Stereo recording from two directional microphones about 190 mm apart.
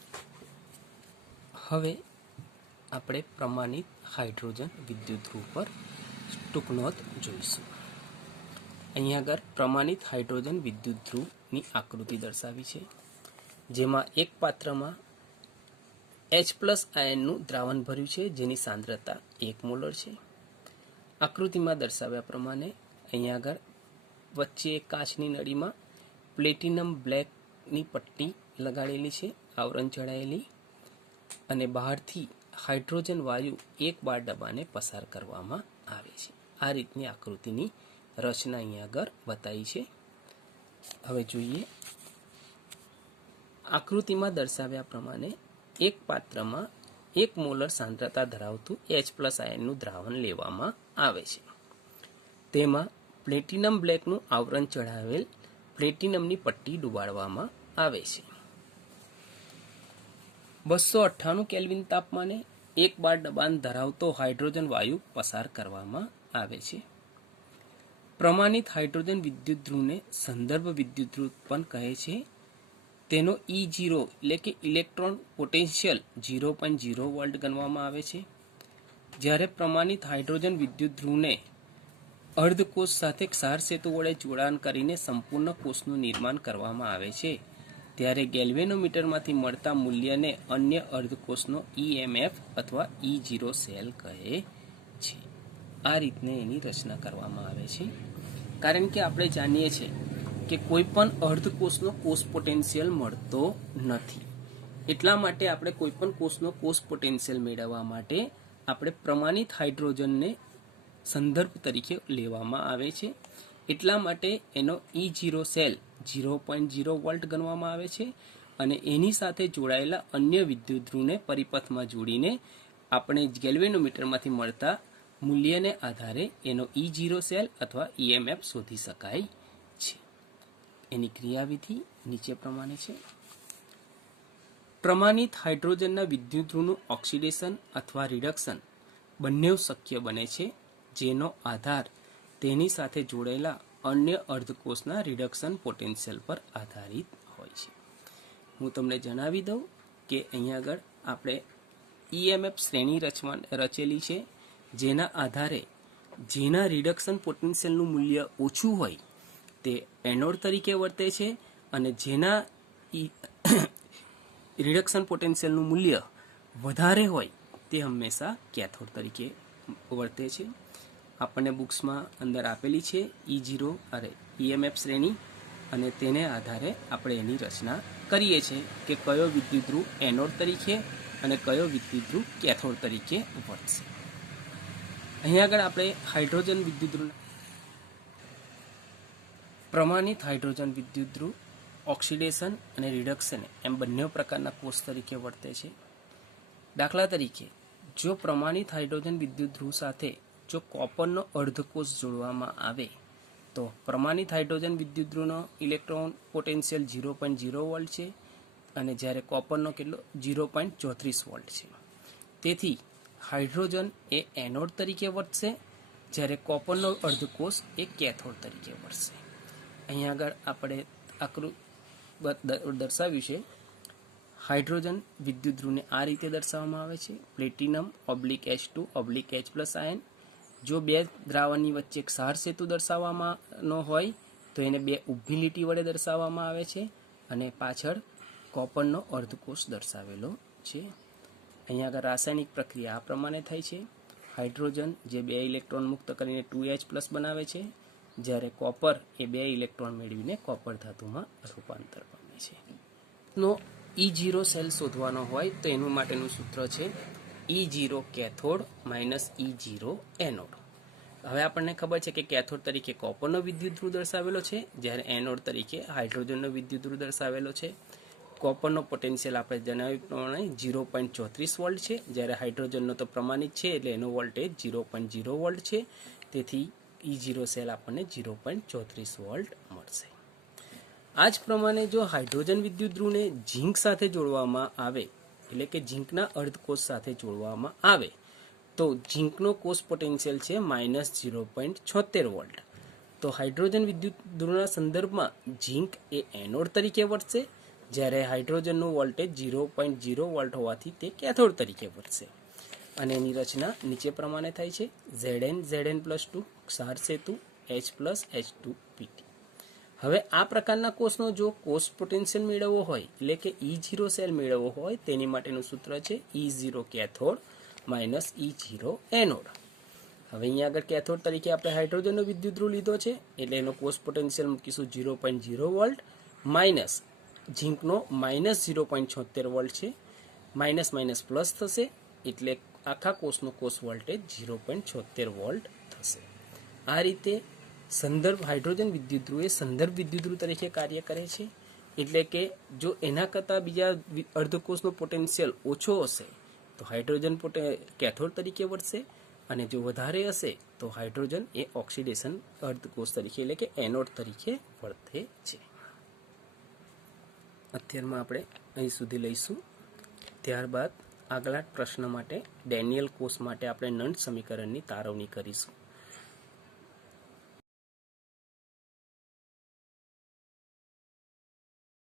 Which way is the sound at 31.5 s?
25° left (ahead or behind).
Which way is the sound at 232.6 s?
20° left (ahead or behind).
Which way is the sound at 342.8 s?
20° left (ahead or behind).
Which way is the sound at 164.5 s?
15° left (ahead or behind).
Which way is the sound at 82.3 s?
35° left (ahead or behind).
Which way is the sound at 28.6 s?
25° left (ahead or behind).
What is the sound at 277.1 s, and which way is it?
Speech, 20° left (ahead or behind).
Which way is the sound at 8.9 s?
25° left (ahead or behind).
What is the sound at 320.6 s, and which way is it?
Speech, 20° left (ahead or behind).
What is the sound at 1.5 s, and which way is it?
Speech, 25° left (ahead or behind).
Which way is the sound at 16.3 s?
20° left (ahead or behind).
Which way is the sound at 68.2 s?
30° left (ahead or behind).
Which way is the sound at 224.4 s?
15° left (ahead or behind).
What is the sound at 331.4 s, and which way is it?
Speech, 20° left (ahead or behind).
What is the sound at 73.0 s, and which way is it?
Speech, 30° left (ahead or behind).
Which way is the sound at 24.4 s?
25° left (ahead or behind).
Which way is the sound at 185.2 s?
25° left (ahead or behind).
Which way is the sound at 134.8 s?
20° left (ahead or behind).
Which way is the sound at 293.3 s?
20° left (ahead or behind).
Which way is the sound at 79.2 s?
30° left (ahead or behind).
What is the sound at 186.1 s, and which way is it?
Speech, 25° left (ahead or behind).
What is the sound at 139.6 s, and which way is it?
Speech, 20° left (ahead or behind).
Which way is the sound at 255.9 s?
20° left (ahead or behind).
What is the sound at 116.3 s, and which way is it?
Speech, 25° left (ahead or behind).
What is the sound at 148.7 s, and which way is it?
Speech, 15° left (ahead or behind).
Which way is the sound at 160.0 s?
15° left (ahead or behind).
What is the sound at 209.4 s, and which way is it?
Speech, 15° left (ahead or behind).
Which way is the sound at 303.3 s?
20° left (ahead or behind).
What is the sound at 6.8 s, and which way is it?
Speech, 25° left (ahead or behind).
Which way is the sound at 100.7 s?
20° left (ahead or behind).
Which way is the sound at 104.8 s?
15° left (ahead or behind).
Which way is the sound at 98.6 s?
20° left (ahead or behind).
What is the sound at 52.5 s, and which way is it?
Speech, 20° left (ahead or behind).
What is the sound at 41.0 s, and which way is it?
Speech, 25° left (ahead or behind).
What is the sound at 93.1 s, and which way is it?
Speech, 25° left (ahead or behind).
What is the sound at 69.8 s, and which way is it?
Speech, 30° left (ahead or behind).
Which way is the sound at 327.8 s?
15° left (ahead or behind).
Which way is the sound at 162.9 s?
15° left (ahead or behind).